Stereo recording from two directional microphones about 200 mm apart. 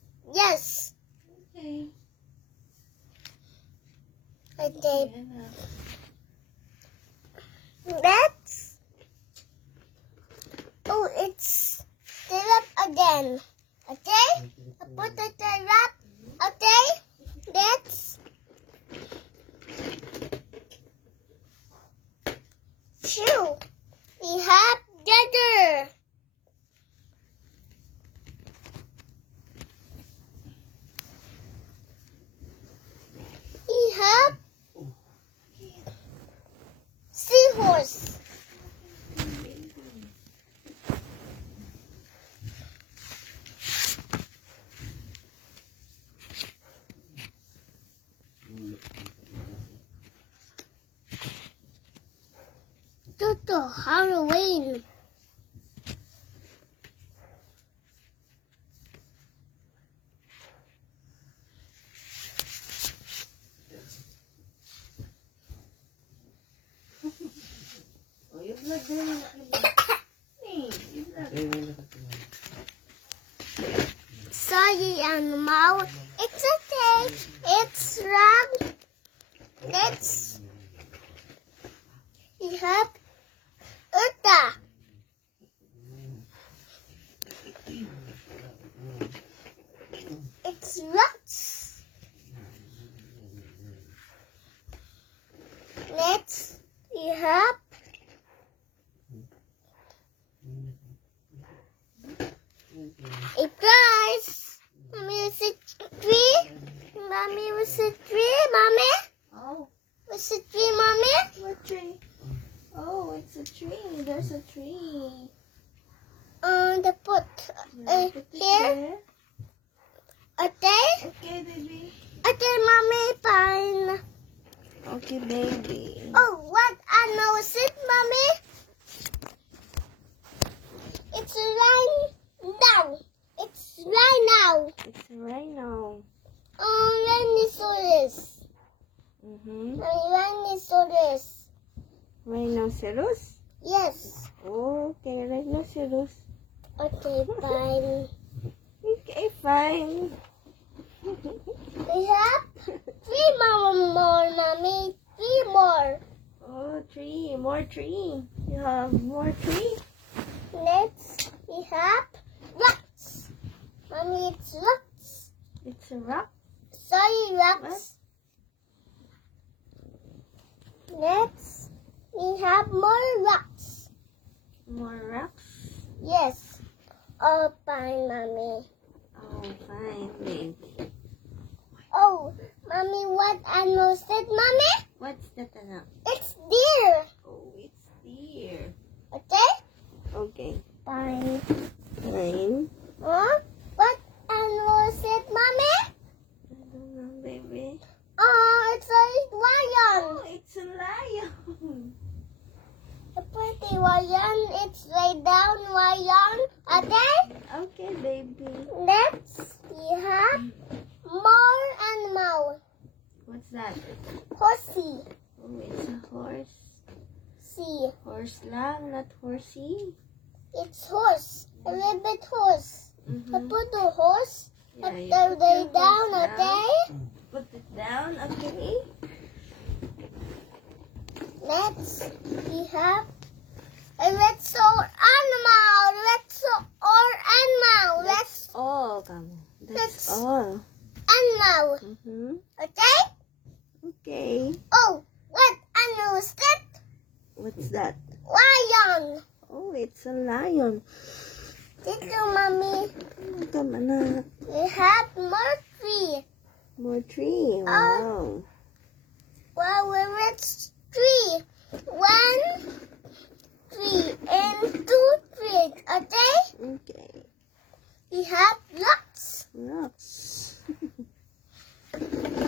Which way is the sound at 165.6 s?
5° left (ahead or behind).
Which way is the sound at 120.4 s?
5° right (ahead or behind).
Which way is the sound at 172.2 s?
10° right (ahead or behind).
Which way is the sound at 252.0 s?
10° right (ahead or behind).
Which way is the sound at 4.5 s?
15° right (ahead or behind).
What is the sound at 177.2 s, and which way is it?
Child singing, 10° right (ahead or behind).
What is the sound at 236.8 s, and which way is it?
Babbling, 15° right (ahead or behind).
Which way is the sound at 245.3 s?
15° right (ahead or behind).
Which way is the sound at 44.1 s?
45° left (ahead or behind).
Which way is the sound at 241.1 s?
20° right (ahead or behind).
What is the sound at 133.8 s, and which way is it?
A child's voice, 20° right (ahead or behind).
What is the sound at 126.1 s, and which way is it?
Child singing, 5° right (ahead or behind).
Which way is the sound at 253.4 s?
15° left (ahead or behind).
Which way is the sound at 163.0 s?
15° right (ahead or behind).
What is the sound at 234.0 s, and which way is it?
Child singing, 10° right (ahead or behind).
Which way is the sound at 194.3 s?
20° right (ahead or behind).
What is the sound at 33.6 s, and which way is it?
Babbling, 15° right (ahead or behind).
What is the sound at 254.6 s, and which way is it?
A child's voice, 5° right (ahead or behind).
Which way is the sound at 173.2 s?
15° right (ahead or behind).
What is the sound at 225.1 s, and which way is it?
Child singing, 15° right (ahead or behind).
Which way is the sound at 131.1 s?
25° right (ahead or behind).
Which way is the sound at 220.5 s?
20° right (ahead or behind).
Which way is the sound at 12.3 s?
10° right (ahead or behind).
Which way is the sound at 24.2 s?
10° right (ahead or behind).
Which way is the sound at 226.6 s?
20° right (ahead or behind).